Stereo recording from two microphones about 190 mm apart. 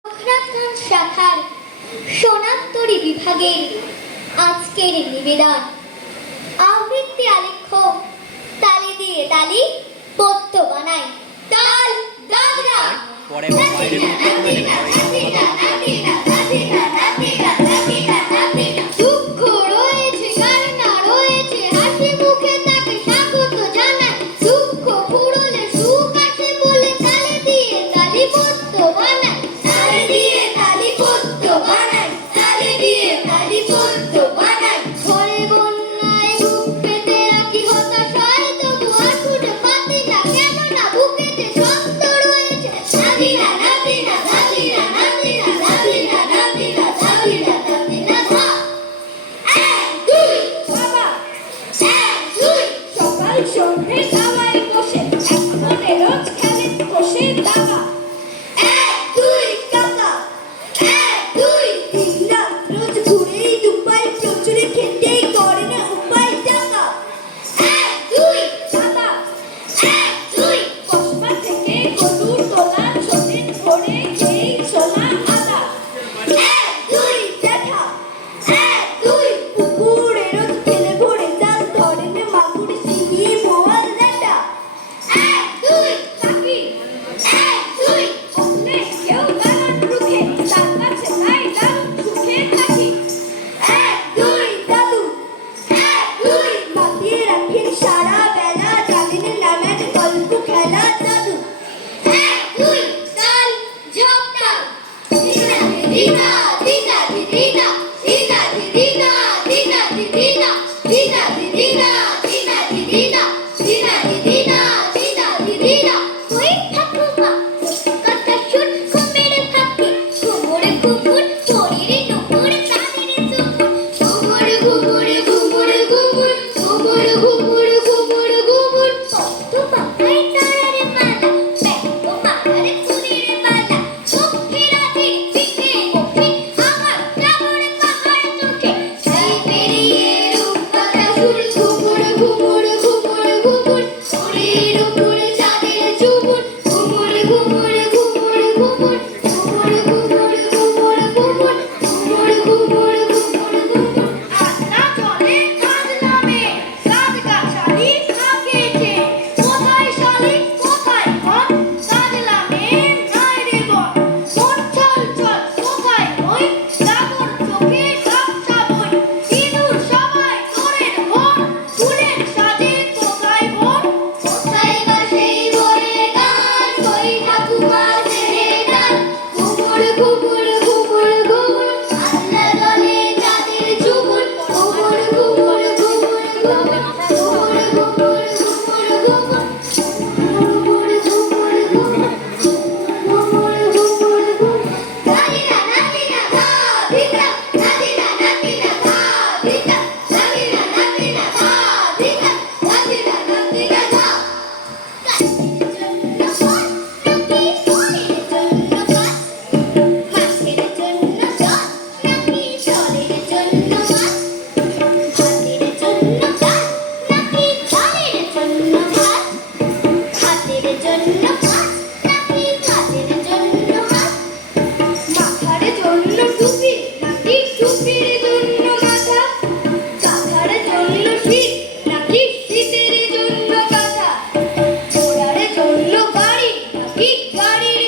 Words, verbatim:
শাখার সোনান্তরী বিভাগের আজকের নিবেদন আবৃত্তি আলেখ্য তালি দিয়ে তালি পদ্য বানাই তাল দাদরা পরে দুঃখ রয়েছে কান্না রয়েছে হাসি মুখে তাকে স্বাগত জানাই দুঃখ ফুরলে সুখ আসে বলে তালি দিয়ে তালি পদ্য বানাই তালি দিয়ে তালি পদ্য বানাই তালি দিয়ে তালি পদ্য বানাই ঘরে বন্যায় বুক পেতে রাখি হতাশায় তবু আসুনে পাতি না কেন না বুকেতে ছন্দ রয়েছে নাবি না নাবি না নাবি না নাবি না নাবি না নাবি না নাবি না নাবি না ধা এক দুই বাবা এক দুই সকাল সন্ধ্যে খাওয়ায় বসে এক মনে রোজ খেলেন বসে দাবা এক দুই কাকা এক দুই তিন রাত রোজ ঘুরেই দুপাই প্রচুরে খেতেই করে না উপায় টাকা এক দুই দাদা এক দুই কসবা থেকে গরুর তোলা ছোটেন ভরে খেয়েই চলা আদা এক দুই জ্যাঠা এক দুই পুকুরে রোজ ফেলে ভরে জাল ধরেন মাগুর শিঙি বোয়াল ল্যাটা এক দুই কাকি এক দুই বললে কেউ দাঁড়ান রুখে তার কাছে তাই দারুণ সুখে থাকি এক দুই দাদু এক দুই মাতিয়ে রাখেন সারা বেলা জানেন নামের গল্প খেলা দাদু এক দুই তাল ঝপটা দিনা দিনা দিনা দিনা দিনা দিনা দিনা দিনা দিনা দিনা দিনা দিনা দিনা দিনা দিনা দিনা ওই ঠাকুমা কথা শুন ঘুমের ফাঁকে ঘুমরে ঘুমুর শরীরে নুপুর কাঁধে চুপুর ঘুমরে ঘুমরে ঘুমরে ঘুমুর ঘুমরে ঘুমরে ঘুমরে ঘুমুর কত পাতায় তারারে মালা ব্যাঙ্গ মালারে ফুলের মালা চোখে রাতের পিঠে মুখে আমার যাবরে পাহাড় চোখে ছাই পেরিয়ে রূপ কথা শুন ঘুমরে ঘুমরে ঘুমরে ঘুমুর শরীর উপরে চাঁদের চুমুর ঘুমরে ঘুমরে ঘুমরে ঘুমুর ঘুমরে ঘুমরে ঘুমরে ঘুমুর ঘুমরে ঘুমরে ঘুমরে ঘুমুর আত্মা চলে কাজ নামে কাজ গাছালি থাকেছে কোথায় শালিক কোথায় ঘন কাজ নামে নাই রে বন মন চল চল কোথায় নই রাবণ চোখে ঝাপসা বই ইঁদুর সবাই তোরের ঘর ফুলের সাজে কোথায় বন কোথায় বা সেই ভোরের গান কই ঠাকুমা জেনে গান ঘুমুর ঘুমুর ঘুমুর ঘুমুর আল্লাহ জলে চাঁদের চুমুর ঘুমুর ঘুমুর ঘুমুর ঘুমুর ঘুমুর ঘুমুর ঘুমুর ঘুমুর ঘুমুর ঘুমুর ঘুমুর ঘুমুর ঘুমুর ঘুমুর নাদিনা নাদিনা ধা ভিতা নাদিনা নাদিনা ধা ভিতা নাদিনা নাদিনা ধা ভিতা নাদিনা নাদিনা ধা কাছের জন্য ফল নাকি ফলের জন্য গাছ মাছের জন্য জল নাকি জলের জন্য মাছ ভাতের জন্য চাল নাকি চালের জন্য ভাত ভাতের জন্য ভাত নাকি ভাতের জন্য ভাত মাথার জন্য টুপি নাকি টুপির জন্য মাথা কাঁথার জন্য শীত নাকি শীতের জন্য কাঁথা ঘোড়ার জন্য গাড়ি নাকি গাড়ির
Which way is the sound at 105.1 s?
55° left (ahead or behind).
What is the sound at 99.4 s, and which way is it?
Music, 40° left (ahead or behind).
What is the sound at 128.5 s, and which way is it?
Music, 55° left (ahead or behind).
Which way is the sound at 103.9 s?
55° left (ahead or behind).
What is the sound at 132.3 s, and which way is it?
Music, 55° left (ahead or behind).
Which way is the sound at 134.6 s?
55° left (ahead or behind).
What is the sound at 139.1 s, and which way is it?
Music, 55° left (ahead or behind).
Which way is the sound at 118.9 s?
55° left (ahead or behind).